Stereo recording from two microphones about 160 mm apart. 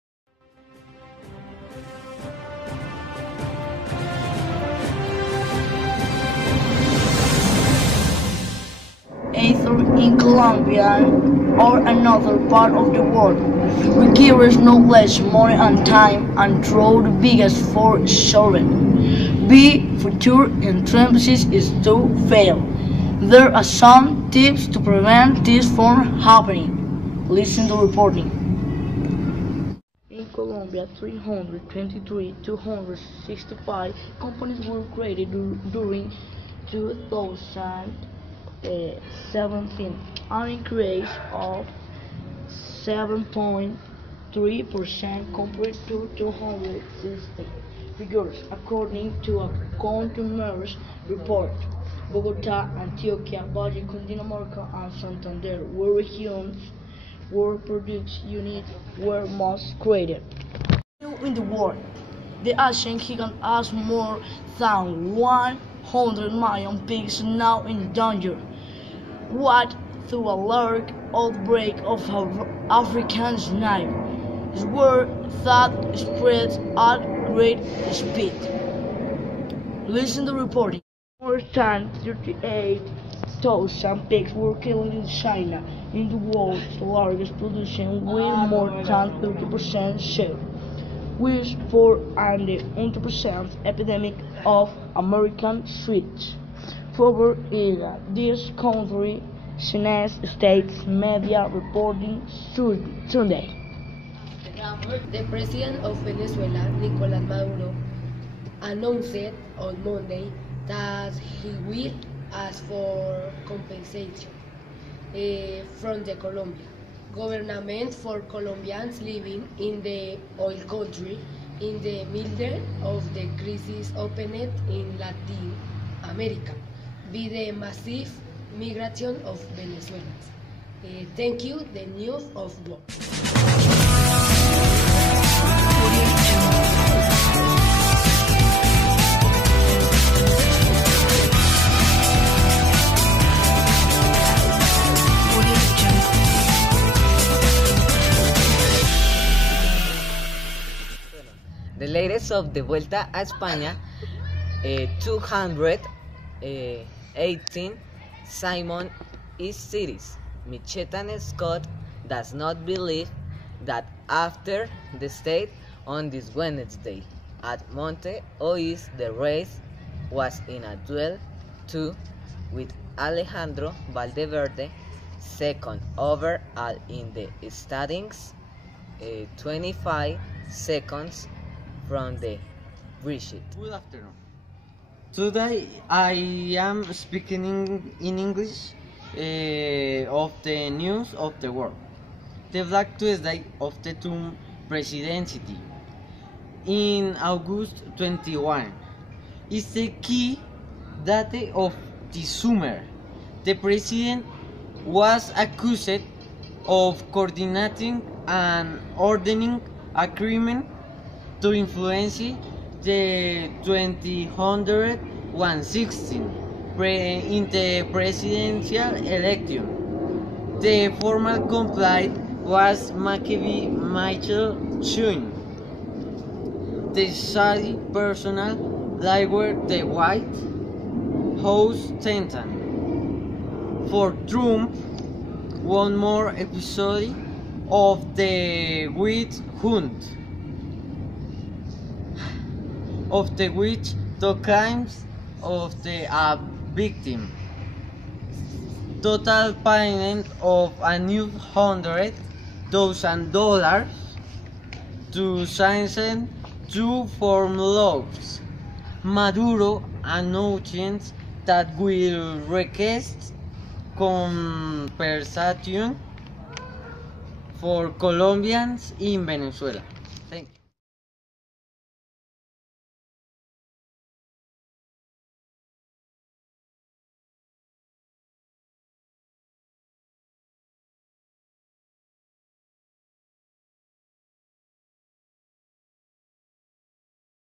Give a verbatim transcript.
Either in Colombia or another part of the world, requires knowledge, money and time, and throw the biggest for children. Be future entrepreneurs is to fail. There are some tips to prevent this from happening. Listen to reporting. In Colombia, three hundred twenty-three thousand two hundred sixty-five companies were created during two thousand seventeen, an increase of seven point three percent compared to two thousand sixteen figures, according to a Consumers report. Bogotá, Antioquia, Valle, Cundinamarca, and Santander were regions where production units were most created. In the world, the Asian gigant has more than one hundred million pigs now in danger. What to a large outbreak of African swine fever that spreads at great speed. Listen to reporting. More than thirty-eight thousand pigs were killed in China, in the world's largest production with more than thirty percent share, which for an one hundred percent epidemic of American swine fever in this country, United States media reporting Sunday. The president of Venezuela, Nicolás Maduro, announced on Monday that he will ask for compensation uh, from the Colombian government for Colombians living in the oil country in the middle of the crisis opened in Latin America by the massive migration of Venezuelans. Uh, thank you, the news of world. The latest of the Vuelta a España, uh, two hundred eighteen, Simon is serious. Michetan Scott does not believe that after the state on this Wednesday at Monte Oís the race was in a duel two with Alejandro Valdeverde, second overall in the standings, uh, twenty-five seconds from the Brigitte. Good afternoon. Today I am speaking in, in English uh, of the news of the world. The Black Tuesday of the Trump presidency in August twenty-first is the key date of the summer. The president was accused of coordinating and ordering a crime to influence the twenty sixteen pre in the presidential election. The formal complaint was Maccabi Michael Chun, the Saudi personal lawyer, the White House Titan. For Trump, one more episode of the witch hunt. Of the which the crimes of the uh, victim. Total payment of a new hundred thousand dollars to sanction two form laws. Maduro announced that will request compensation for Colombians in Venezuela. Thank you.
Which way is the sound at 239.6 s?
5° right (ahead or behind).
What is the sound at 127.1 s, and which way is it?
A woman's voice, centre (ahead or behind).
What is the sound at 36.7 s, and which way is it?
Speech, 20° left (ahead or behind).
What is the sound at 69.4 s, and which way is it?
Speech, 5° right (ahead or behind).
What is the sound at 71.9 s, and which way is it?
Speech, centre (ahead or behind).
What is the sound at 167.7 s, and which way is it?
Speech, centre (ahead or behind).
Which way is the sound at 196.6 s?
5° right (ahead or behind).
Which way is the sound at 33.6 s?
10° left (ahead or behind).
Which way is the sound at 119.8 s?
5° right (ahead or behind).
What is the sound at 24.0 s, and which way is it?
A woman's voice, centre (ahead or behind).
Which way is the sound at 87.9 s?
35° left (ahead or behind).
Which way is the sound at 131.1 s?
Centre (ahead or behind).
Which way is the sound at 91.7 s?
45° left (ahead or behind).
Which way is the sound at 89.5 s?
40° left (ahead or behind).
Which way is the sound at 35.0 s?
35° left (ahead or behind).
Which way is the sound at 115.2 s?
Centre (ahead or behind).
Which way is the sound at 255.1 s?
Centre (ahead or behind).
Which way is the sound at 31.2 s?
Centre (ahead or behind).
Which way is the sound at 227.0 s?
Centre (ahead or behind).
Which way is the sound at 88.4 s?
25° left (ahead or behind).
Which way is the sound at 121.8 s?
5° right (ahead or behind).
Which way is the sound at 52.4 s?
40° left (ahead or behind).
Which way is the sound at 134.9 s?
Centre (ahead or behind).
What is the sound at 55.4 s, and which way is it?
A woman's voice, 40° left (ahead or behind).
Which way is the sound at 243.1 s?
5° right (ahead or behind).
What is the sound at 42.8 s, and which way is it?
Speech, 5° left (ahead or behind).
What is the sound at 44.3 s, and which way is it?
A woman's voice, 50° left (ahead or behind).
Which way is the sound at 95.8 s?
25° left (ahead or behind).